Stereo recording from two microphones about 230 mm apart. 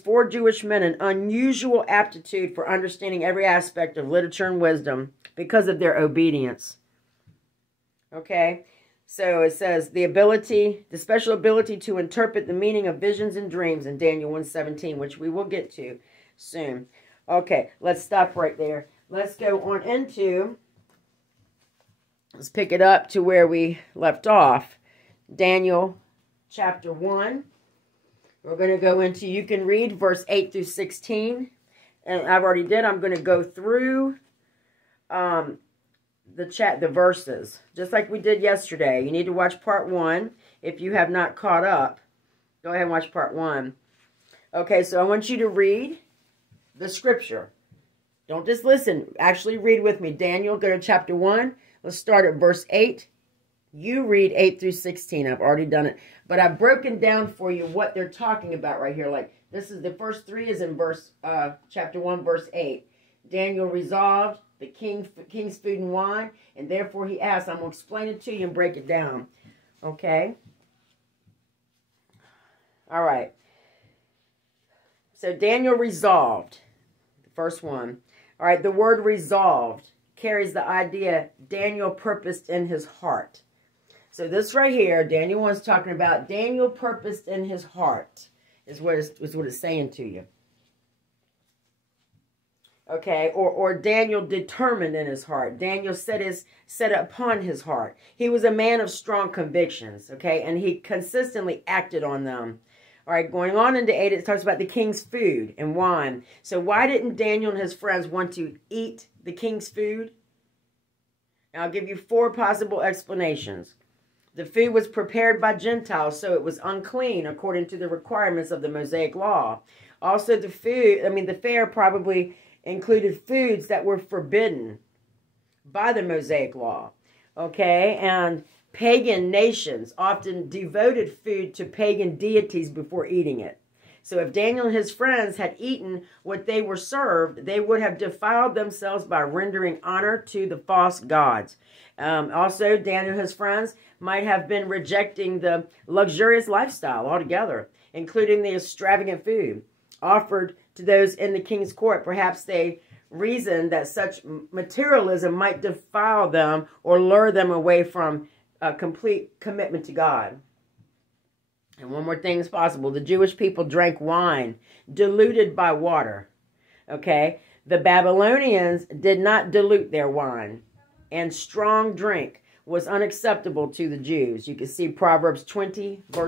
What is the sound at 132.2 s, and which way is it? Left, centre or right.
Speech, centre.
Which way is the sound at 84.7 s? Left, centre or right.
Right.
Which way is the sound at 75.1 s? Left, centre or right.
Centre.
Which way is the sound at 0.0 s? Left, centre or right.
Centre.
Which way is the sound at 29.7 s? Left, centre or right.
Centre.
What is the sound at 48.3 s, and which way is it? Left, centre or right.
Speech, right.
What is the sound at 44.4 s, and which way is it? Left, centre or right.
Speech, centre.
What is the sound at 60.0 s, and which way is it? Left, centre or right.
Speech, right.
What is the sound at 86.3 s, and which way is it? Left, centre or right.
Speech, right.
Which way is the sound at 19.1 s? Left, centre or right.
Left.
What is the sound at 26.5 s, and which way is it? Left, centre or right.
Speech, left.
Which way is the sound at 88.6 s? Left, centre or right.
Right.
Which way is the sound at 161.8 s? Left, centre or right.
Centre.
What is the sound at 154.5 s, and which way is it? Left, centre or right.
Speech, centre.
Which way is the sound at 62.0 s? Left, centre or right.
Right.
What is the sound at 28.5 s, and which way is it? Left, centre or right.
Speech, left.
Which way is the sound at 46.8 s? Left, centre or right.
Centre.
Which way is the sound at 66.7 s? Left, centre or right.
Right.